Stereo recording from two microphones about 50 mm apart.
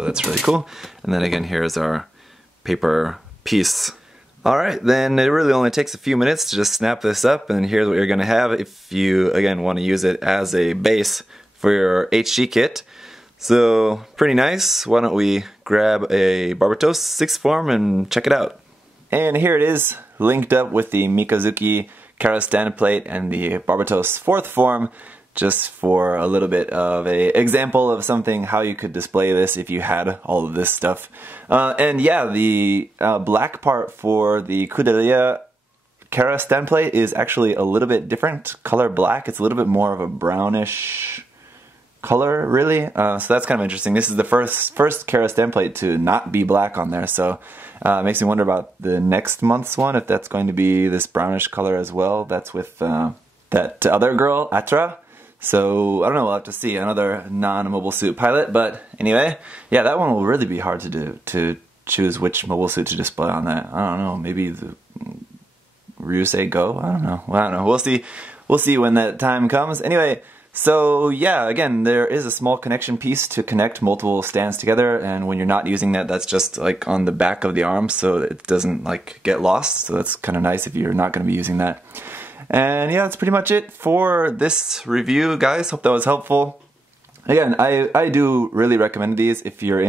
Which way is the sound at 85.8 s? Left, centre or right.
Right.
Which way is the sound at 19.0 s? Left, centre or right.
Right.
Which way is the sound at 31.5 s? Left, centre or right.
Right.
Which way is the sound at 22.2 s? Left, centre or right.
Right.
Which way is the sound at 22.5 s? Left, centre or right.
Right.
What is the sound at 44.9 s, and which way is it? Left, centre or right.
Speech, right.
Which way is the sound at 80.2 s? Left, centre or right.
Right.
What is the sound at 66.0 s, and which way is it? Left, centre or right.
Speech, right.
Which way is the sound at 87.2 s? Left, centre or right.
Right.